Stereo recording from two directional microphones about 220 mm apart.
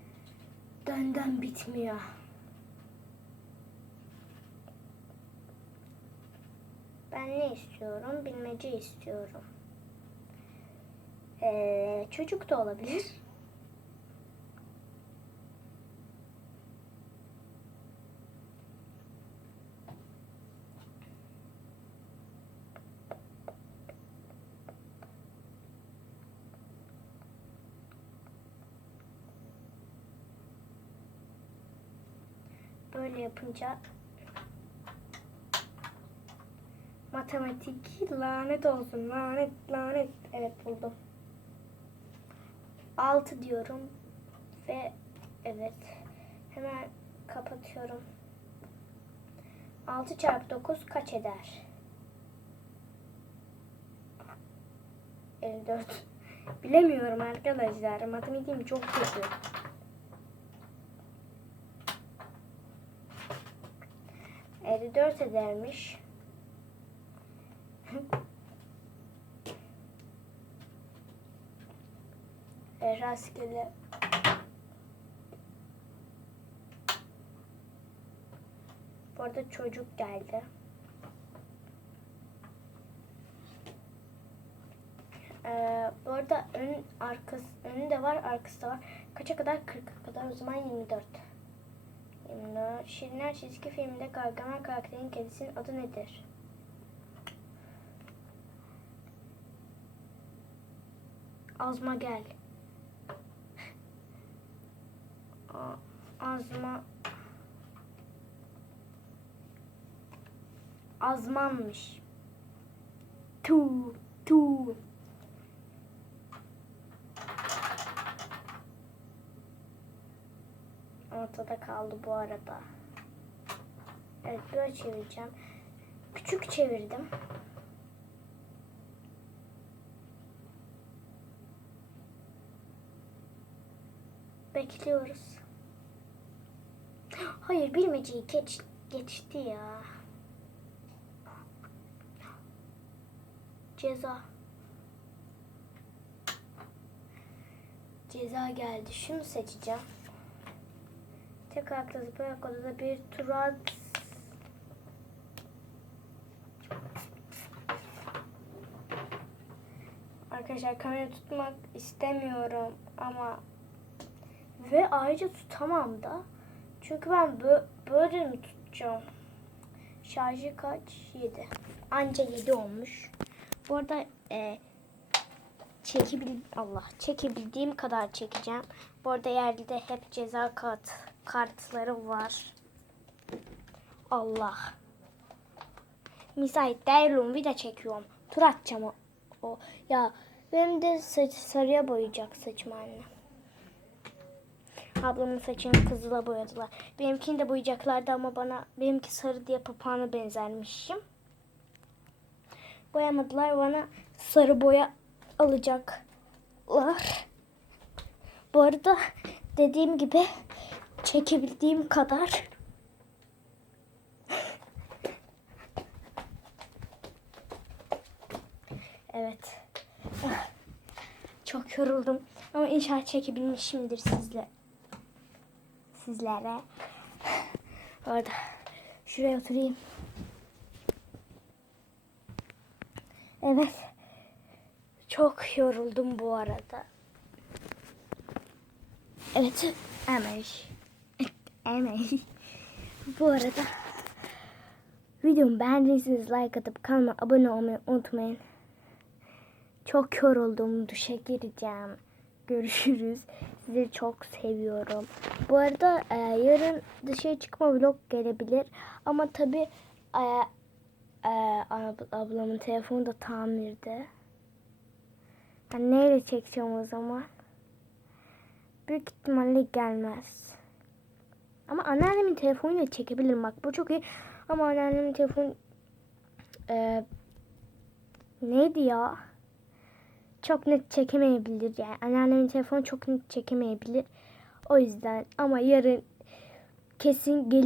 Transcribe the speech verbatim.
Dönden bitmiyor. Ben ne istiyorum? Bilmece istiyorum. Ee, çocuk da olabilir. Böyle yapınca matematik lanet olsun. Lanet, lanet. Evet, buldum. altı diyorum ve evet, hemen kapatıyorum. altı çarpı dokuz kaç eder? elli dört. Bilemiyorum arkadaşlar. Matematiğim çok kötü. elli dört edermiş. e, rastgele bu arada çocuk geldi. Ee, bu arada ön arkası, önü de var, arkası da var. Kaça kadar? kırka kadar. O zaman yirmi dört. yirmi dört. Şirinler çizgi filminde Gargamel karakterinin kedisinin adı nedir? Azma gel. Azma. Azmanmış. Tu tu. Ortada kaldı bu arada. Evet, böyle çevireceğim. Küçük çevirdim. Bekliyoruz. Hayır, bilmeceyi geç, geçti ya. Ceza. Ceza geldi. Şunu seçeceğim. Tek ayakta zıplayarak odada bir tur at. Arkadaşlar, kamera tutmak istemiyorum ama ve ayrıca tutamam da. Çünkü ben bö böyle mi tutacağım? Şarjı kaç? yedi. Anca yedi olmuş. Bu arada e, çekebil Allah çekebildiğim kadar çekeceğim. Bu arada yerde hep ceza kart kartları var. Allah. Müsait değilim, bir de çekiyorum. Tur atacağım o. o. Ya benim de saç, sarıya boyayacak saçımı anne. Ablamın saçını kızıla boyadılar. Benimkini de boyayacaklardı ama bana benimki sarı diye papağana benzermişim. Boyamadılar, bana sarı boya alacaklar. Bu arada dediğim gibi çekebildiğim kadar evet. Çok yoruldum ama inşallah çekebilmişimdir sizle. Sizlere. Orada şuraya oturayım. Evet. Çok yoruldum bu arada. Evet. Hemen. Hemen. Bu arada videomu beğendiyseniz like atıp kanalıma abone olmayı unutmayın. Çok yoruldum. Duşa gireceğim. Görüşürüz. Sizi çok seviyorum. Bu arada e, yarın dışarı çıkma vlog gelebilir. Ama tabii e, e, ablamın telefonu da tamirde. Ben neyle çekeceğim o zaman? Büyük ihtimalle gelmez. Ama anneannemin telefonuyla çekebilirim. Bak bu çok iyi. Ama anneannemin telefonu e, neydi ya? Çok net çekemeyebilir yani. Anneannemin telefonu çok net çekemeyebilir. O yüzden ama yarın kesin gelir.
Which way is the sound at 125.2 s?
Centre (ahead or behind).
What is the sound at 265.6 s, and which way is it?
Speech, 5° left (ahead or behind).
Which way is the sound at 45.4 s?
Centre (ahead or behind).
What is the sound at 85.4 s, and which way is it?
A woman's voice, 5° right (ahead or behind).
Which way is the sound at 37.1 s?
5° right (ahead or behind).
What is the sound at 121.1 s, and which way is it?
A woman's voice, 5° right (ahead or behind).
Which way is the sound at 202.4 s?
5° left (ahead or behind).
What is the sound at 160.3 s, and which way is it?
A woman's voice, 5° left (ahead or behind).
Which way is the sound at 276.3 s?
5° left (ahead or behind).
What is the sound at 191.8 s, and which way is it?
Speech, 10° left (ahead or behind).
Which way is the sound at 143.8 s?
Centre (ahead or behind).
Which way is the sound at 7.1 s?
Centre (ahead or behind).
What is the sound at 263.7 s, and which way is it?
Speech, 10° left (ahead or behind).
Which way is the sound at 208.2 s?
20° left (ahead or behind).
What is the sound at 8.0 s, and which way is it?
A woman's voice, centre (ahead or behind).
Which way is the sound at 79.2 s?
Centre (ahead or behind).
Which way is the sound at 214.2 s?
15° left (ahead or behind).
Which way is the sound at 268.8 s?
10° left (ahead or behind).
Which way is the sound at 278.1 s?
5° left (ahead or behind).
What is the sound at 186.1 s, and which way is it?
A woman's voice, centre (ahead or behind).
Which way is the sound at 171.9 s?
5° right (ahead or behind).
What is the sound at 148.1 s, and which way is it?
A woman's voice, centre (ahead or behind).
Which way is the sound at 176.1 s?
5° left (ahead or behind).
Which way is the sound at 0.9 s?
5° right (ahead or behind).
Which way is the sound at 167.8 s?
Centre (ahead or behind).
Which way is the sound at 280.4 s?
5° left (ahead or behind).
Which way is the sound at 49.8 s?
Centre (ahead or behind).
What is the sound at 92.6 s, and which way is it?
A woman's voice, centre (ahead or behind).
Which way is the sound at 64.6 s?
5° right (ahead or behind).